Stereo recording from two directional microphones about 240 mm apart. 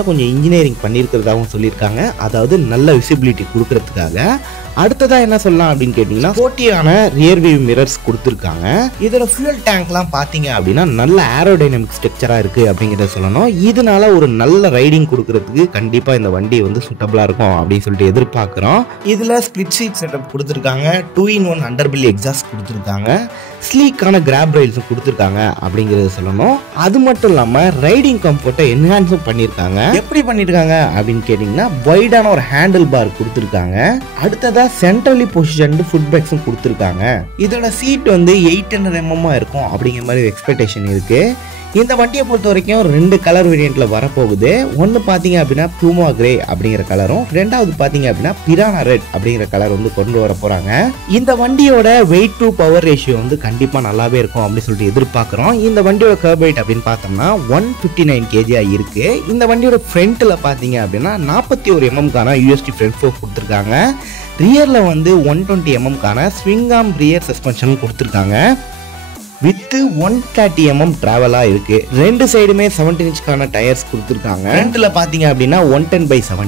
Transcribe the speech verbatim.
கொஞ்சம் இன்ஜினியரிங் பண்ணியிருக்கிறதாகவும் சொல்லியிருக்காங்க, அதாவது நல்ல விசிபிலிட்டி கொடுக்கறதுக்காக. அடுத்ததாக என்ன சொல்லலாம் அப்படின்னு கேட்டிங்கன்னா, ஸ்போர்ட்டியான ரியர் வியூ மிரர்ஸ் கொடுத்துருக்காங்க. இதோட ஃபியூல் டேங்க்லாம் பார்த்தீங்க அப்படின்னா நல்ல ஏரோடைனமிக் ஸ்ட்ரக்சராக இருக்குது அப்படிங்கிறத சொல்லணும். இதனால ஒரு நல்ல ரைடிங் கொடுக்கறதுக்கு கண்டிப்பாக இந்த வண்டி வந்து சூட்டபிளாக இருக்கும் அப்படின்னு சொல்லிட்டு எதிர்பார்க்குறோம். இதில் ஸ்பிளிட் சீட் செட்டப் கொடுத்துருக்காங்க, two in one under Billy exhaust கொடுத்துருக்காங்க, ஸ்லீக்கான கிராப் ரைல்ஸும் கொடுத்துருக்காங்க அப்படிங்கிறத சொல்லணும். அது மட்டும் இல்லாமல் ரைடிங் கம்ஃபர்ட்டை என்ஹான்ஸும் பண்ணியிருக்காங்க. எப்படி பண்ணியிருக்காங்க அப்படின்னு கேட்டிங்கன்னா, வைடான ஒரு ஹேண்டில் பார் கொடுத்துருக்காங்க. அடுத்ததாக சென்ட்ரலி பொசிஷன்டு ஃபுட் பேக்ஸும் கொடுத்துருக்காங்க. இதோட சீட் வந்து எயிட் ஹண்ட்ரட் எம்எம்மா இருக்கும் அப்படிங்கிற மாதிரி எக்ஸ்பெக்டேஷன் இருக்கு. இந்த வண்டியை பொறுத்த வரைக்கும் ரெண்டு கலர் வேரியண்ட்ல வரப்போகுது. ஒன்று பார்த்தீங்க அப்படின்னா பூமா கிரே அப்படிங்கிற கலரும், ரெண்டாவது பார்த்தீங்க அப்படின்னா பிரானா ரெட் அப்படிங்கிற கலர் வந்து கொண்டு வர போறாங்க. இந்த வண்டியோட வெயிட் டு பவர் ரேஷியோ வந்து கண்டிப்பாக நல்லாவே இருக்கும் அப்படின்னு சொல்லிட்டு எதிர்பார்க்குறோம். இந்த வண்டியோட கர்ப் வெயிட் அப்படின்னு பார்த்தோம்னா ஒன் ஃபிஃப்டி நைன் கேஜியா இருக்கு. இந்த வண்டியோட ஃப்ரண்ட்ல பார்த்தீங்க அப்படின்னா நாற்பத்தி ஒரு எம்எம்கான யூஎஸ்டி ஃப்ரண்ட் ஃபோர்க் கொடுத்துருக்காங்க. ரியர்ல வந்து one twenty எம்எம்கான swing arm rear suspension கொடுத்துருக்காங்க. வித் ஒன் தேர்ட்டி எம்எம் டிராவலா இருக்கு. ரெண்டு சைடுமே செவன்டீன் இன்ச்கான டயர்ஸ் கொடுத்துருக்காங்க. ஃப்ரண்ட்ல பாத்தீங்க அப்படின்னா ஒன் டென் பை செவன்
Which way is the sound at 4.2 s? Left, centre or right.
Right.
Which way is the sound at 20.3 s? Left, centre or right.
Right.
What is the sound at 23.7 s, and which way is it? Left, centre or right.
Speech, right.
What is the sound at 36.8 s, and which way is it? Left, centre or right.
Speech, right.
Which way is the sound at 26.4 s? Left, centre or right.
Right.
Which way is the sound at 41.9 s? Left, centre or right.
Right.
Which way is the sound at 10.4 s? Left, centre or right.
Right.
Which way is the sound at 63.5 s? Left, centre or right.
Right.